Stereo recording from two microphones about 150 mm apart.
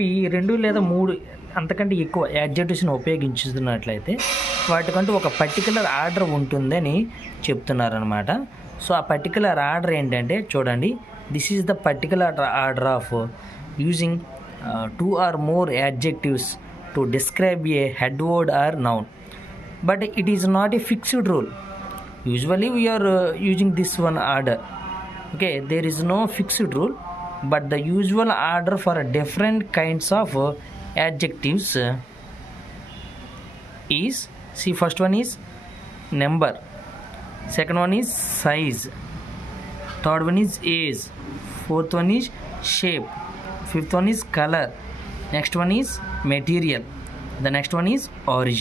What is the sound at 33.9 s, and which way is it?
Speech, 10° left (ahead or behind).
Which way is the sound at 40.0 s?
10° left (ahead or behind).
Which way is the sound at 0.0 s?
10° left (ahead or behind).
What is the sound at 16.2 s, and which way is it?
Speech, 15° left (ahead or behind).